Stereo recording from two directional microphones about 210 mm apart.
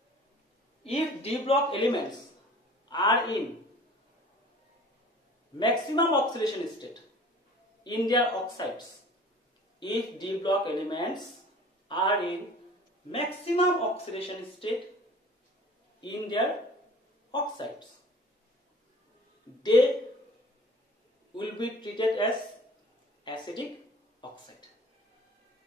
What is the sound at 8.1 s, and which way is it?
Speech, 20° left (ahead or behind).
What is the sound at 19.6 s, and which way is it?
Speech, 20° left (ahead or behind).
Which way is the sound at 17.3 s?
20° left (ahead or behind).